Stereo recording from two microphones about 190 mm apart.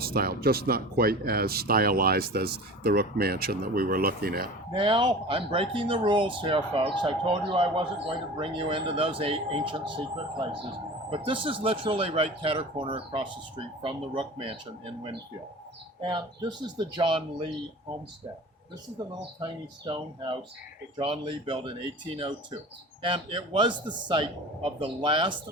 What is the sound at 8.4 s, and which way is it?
Speech, 25° right (ahead or behind).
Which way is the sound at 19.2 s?
25° right (ahead or behind).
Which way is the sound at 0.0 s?
55° right (ahead or behind).